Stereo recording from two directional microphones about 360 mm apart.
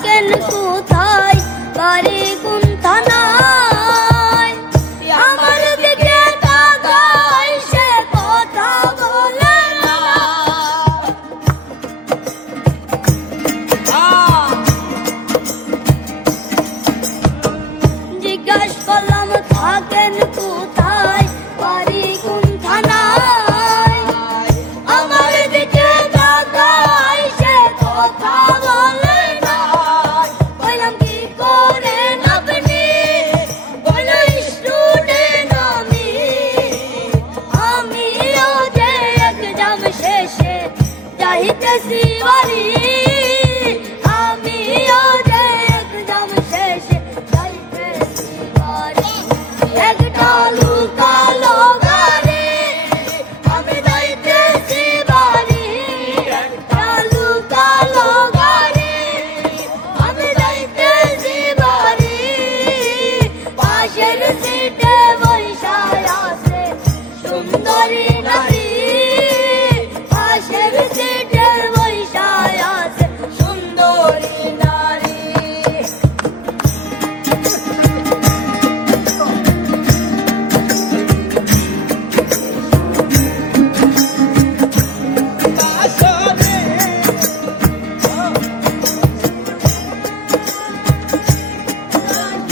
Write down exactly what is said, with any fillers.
কেন কোথায় বাড়ি কোন থানায় আমার দিকে তাকায় সে কথা বলে না জিজ্ঞাসা করলাম থাকেন কোথায় বাড়ি কোন থানায় আমার দিকে তাকায় সে কথা বলে না বললাম কি করেন আপনি বলল স্টুডেন্ট আমি আমিও যে এক্সাম শেষে যাইতেছি বাড়ি আমিও যে এক্সাম শেষে যাইতেছি বাড়ি একটা লুকালো গাড়ি আমি যাইতেছি বাড়ি একটা লুকালো গাড়ি আমি যাইতেছি বাড়ি পাশের সিটে বৈশায় আছে সুন্দরী নারী পাশের সিটে বৈশায় আছে সুন্দরী নারী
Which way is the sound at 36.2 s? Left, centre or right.
Centre.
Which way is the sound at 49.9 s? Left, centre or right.
Centre.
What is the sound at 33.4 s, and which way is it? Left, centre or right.
Basketball bounce, centre.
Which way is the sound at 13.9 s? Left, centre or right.
Left.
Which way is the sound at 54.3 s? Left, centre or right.
Centre.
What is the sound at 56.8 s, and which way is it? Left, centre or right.
Music, centre.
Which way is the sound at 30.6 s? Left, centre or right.
Centre.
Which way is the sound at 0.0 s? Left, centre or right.
Centre.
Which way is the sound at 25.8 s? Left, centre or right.
Centre.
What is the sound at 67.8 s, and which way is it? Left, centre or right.
Music, centre.